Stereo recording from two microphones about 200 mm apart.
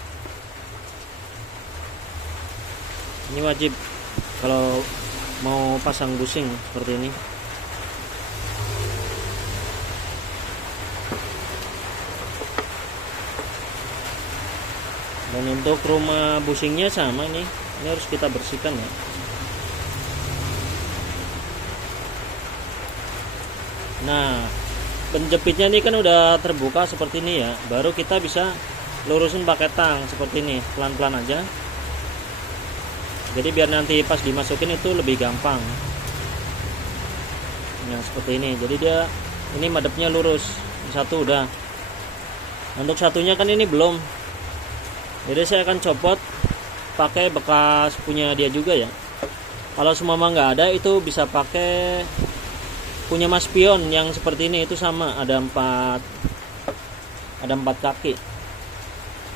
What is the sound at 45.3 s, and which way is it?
Speech, 35° right (ahead or behind).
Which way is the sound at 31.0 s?
30° right (ahead or behind).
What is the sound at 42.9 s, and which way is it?
Speech, 40° right (ahead or behind).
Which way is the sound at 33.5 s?
30° right (ahead or behind).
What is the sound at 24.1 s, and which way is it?
Speech, 35° right (ahead or behind).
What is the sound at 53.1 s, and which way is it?
Speech, 25° right (ahead or behind).